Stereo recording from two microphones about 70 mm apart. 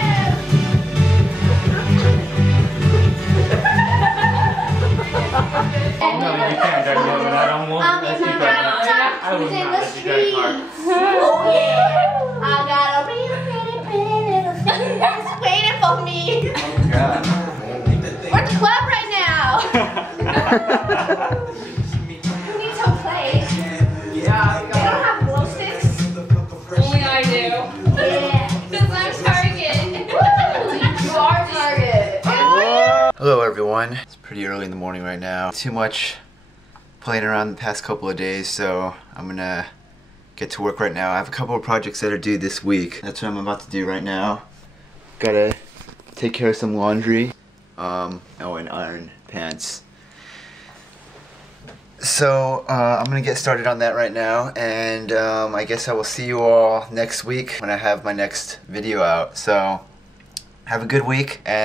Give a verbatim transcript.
No, you can't drive more than I don't want. Um, Let's keep driving. I will not let you drive car. Oh yeah! I got a real pretty, pretty little thing that's waiting for me. Oh god. We're twelve right now. Who needs to play? Yeah, we don't have glow sticks. Only I do. Yeah. Because I'm Target. You are Target. Oh. Hello everyone. It's pretty early in the morning right now. Too much playing around the past couple of days, so I'm gonna get to work right now. I have a couple of projects that are due this week. That's what I'm about to do right now. Gotta take care of some laundry. Um, oh, and iron pants. So uh, I'm gonna get started on that right now, and um, I guess I will see you all next week when I have my next video out. So have a good week. And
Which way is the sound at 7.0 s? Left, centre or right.
Centre.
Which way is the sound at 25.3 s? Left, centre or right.
Right.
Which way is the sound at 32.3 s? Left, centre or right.
Right.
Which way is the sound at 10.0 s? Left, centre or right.
Right.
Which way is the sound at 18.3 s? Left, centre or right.
Centre.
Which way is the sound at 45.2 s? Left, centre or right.
Right.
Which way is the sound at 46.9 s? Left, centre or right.
Right.